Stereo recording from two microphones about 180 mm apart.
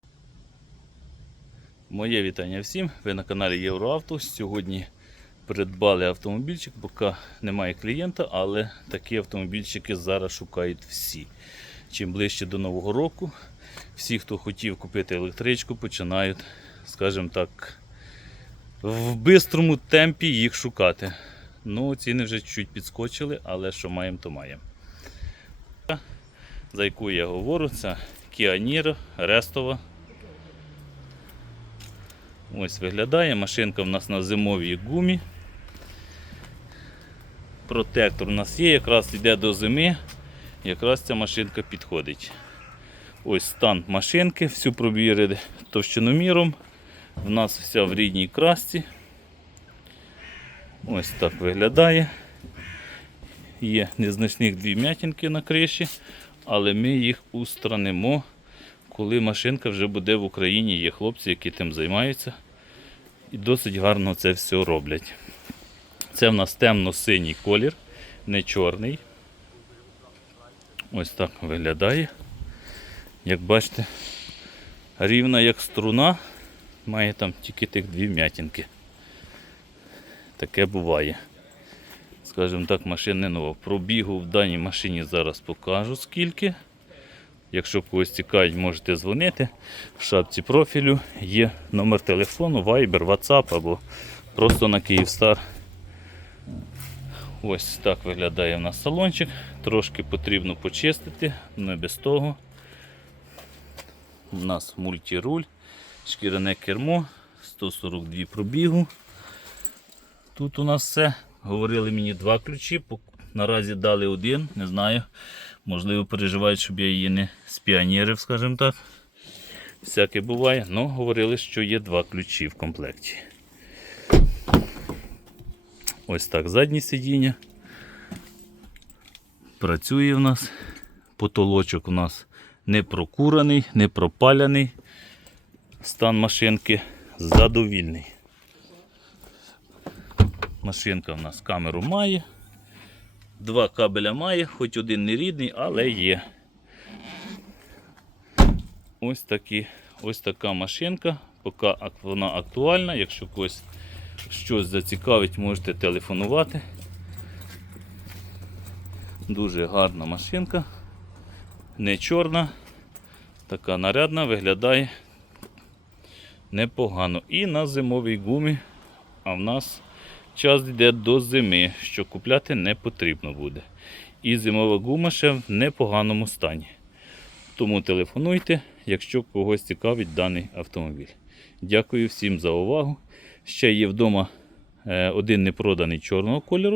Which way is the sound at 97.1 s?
5° right (ahead or behind).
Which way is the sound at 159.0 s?
15° left (ahead or behind).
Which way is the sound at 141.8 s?
25° right (ahead or behind).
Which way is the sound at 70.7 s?
5° right (ahead or behind).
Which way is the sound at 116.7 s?
Centre (ahead or behind).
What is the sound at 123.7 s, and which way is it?
Vehicle, 15° right (ahead or behind).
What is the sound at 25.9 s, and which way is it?
Speech, centre (ahead or behind).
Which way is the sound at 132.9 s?
10° right (ahead or behind).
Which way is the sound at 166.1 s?
Centre (ahead or behind).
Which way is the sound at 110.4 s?
25° right (ahead or behind).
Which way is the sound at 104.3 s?
25° right (ahead or behind).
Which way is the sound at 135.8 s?
10° right (ahead or behind).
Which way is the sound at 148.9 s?
10° right (ahead or behind).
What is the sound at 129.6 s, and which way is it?
Speech, 10° right (ahead or behind).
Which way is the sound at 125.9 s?
15° right (ahead or behind).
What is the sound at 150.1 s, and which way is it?
Speech, centre (ahead or behind).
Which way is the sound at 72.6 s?
20° right (ahead or behind).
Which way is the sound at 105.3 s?
25° right (ahead or behind).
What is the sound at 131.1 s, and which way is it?
Speech, 5° left (ahead or behind).